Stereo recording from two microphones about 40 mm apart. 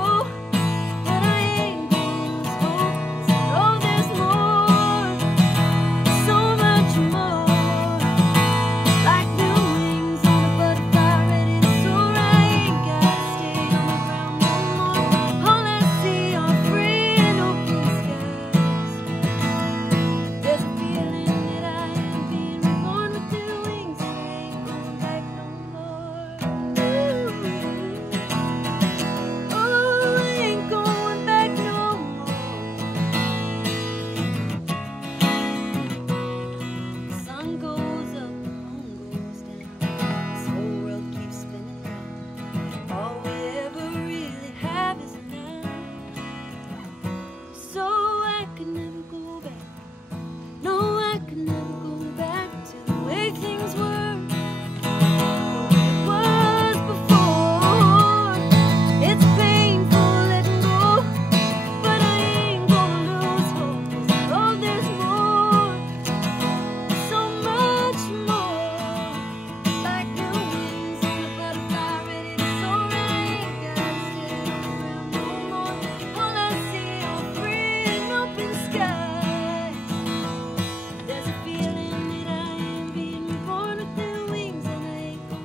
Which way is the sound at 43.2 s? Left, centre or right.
Centre.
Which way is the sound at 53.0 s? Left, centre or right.
Centre.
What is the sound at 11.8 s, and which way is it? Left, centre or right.
Music, centre.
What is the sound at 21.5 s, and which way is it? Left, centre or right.
Music, right.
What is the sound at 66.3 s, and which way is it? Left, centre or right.
Music, right.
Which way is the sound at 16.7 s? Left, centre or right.
Right.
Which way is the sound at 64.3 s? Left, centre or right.
Right.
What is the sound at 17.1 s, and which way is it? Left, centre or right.
Music, right.